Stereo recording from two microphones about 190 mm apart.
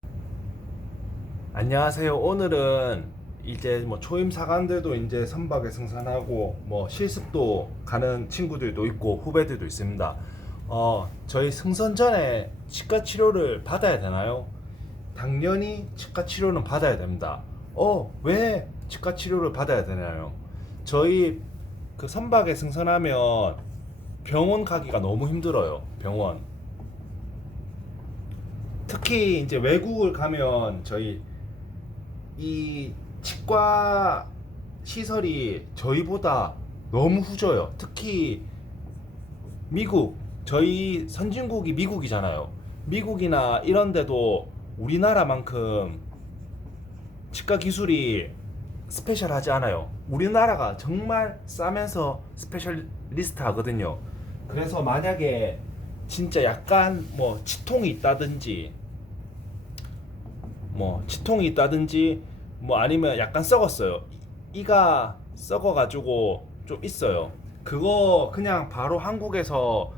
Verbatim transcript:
안녕하세요. 오늘은 이제 뭐 초임 사관들도 이제 선박에 승선하고 뭐 실습도 가는 친구들도 있고 후배들도 있습니다. 어, 저희 승선 전에 치과 치료를 받아야 되나요? 당연히 치과 치료는 받아야 됩니다. 어, 왜 치과 치료를 받아야 되나요? 저희 그 선박에 승선하면 병원 가기가 너무 힘들어요. 병원. 특히 이제 외국을 가면 저희 이 치과 시설이 저희보다 너무 후져요. 특히 미국, 저희 선진국이 미국이잖아요. 미국이나 이런 데도 우리나라만큼 치과 기술이 스페셜하지 않아요. 우리나라가 정말 싸면서 스페셜리스트 하거든요. 그래서 만약에 진짜 약간 뭐 치통이 있다든지 뭐 치통이 있다든지 뭐 아니면 약간 썩었어요. 이가 썩어가지고 좀 있어요. 그거 그냥 바로 한국에서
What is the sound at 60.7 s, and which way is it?
Speech, 35° left (ahead or behind).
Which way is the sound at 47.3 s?
35° left (ahead or behind).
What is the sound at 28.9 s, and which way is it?
Speech, 35° left (ahead or behind).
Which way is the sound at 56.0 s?
30° left (ahead or behind).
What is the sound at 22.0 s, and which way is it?
Speech, 35° left (ahead or behind).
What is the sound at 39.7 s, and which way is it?
Speech, 30° left (ahead or behind).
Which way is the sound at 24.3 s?
35° left (ahead or behind).